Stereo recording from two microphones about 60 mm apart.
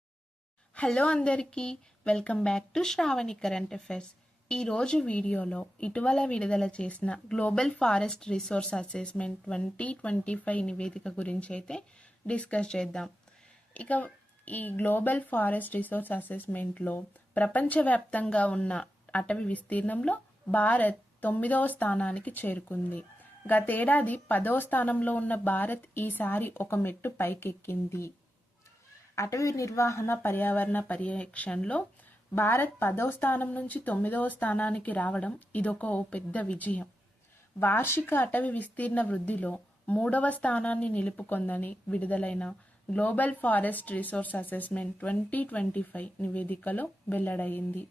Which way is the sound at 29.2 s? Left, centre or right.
Left.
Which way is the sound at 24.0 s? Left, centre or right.
Left.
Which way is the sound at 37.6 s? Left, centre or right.
Left.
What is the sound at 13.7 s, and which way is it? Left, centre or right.
A woman's voice, left.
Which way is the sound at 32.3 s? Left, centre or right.
Left.